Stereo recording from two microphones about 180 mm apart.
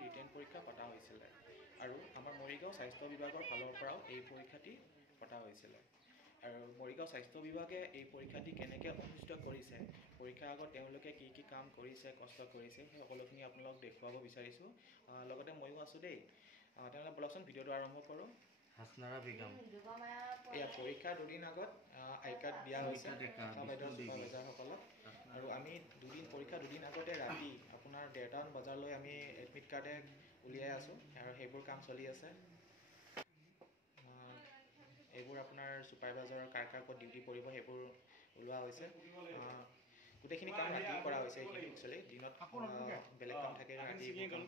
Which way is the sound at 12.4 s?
60° left (ahead or behind).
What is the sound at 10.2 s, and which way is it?
Speech, 50° left (ahead or behind).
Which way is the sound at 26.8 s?
50° left (ahead or behind).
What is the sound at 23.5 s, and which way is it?
Speech, 45° left (ahead or behind).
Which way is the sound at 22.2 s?
50° left (ahead or behind).